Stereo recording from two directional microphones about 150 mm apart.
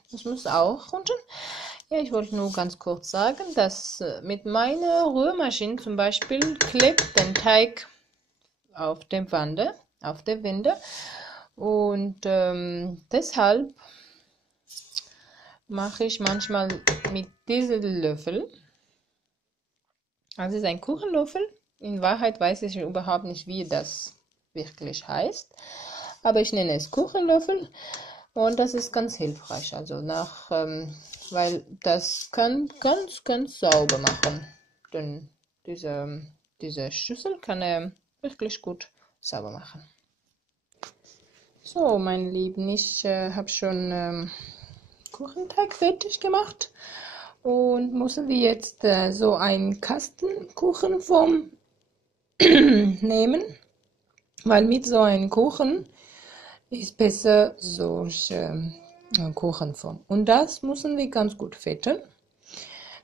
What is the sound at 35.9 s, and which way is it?
Speech, 10° left (ahead or behind).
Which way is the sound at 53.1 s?
15° right (ahead or behind).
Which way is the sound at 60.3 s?
5° right (ahead or behind).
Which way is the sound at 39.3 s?
20° left (ahead or behind).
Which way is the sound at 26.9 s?
45° left (ahead or behind).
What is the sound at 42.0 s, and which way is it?
Speech, 20° right (ahead or behind).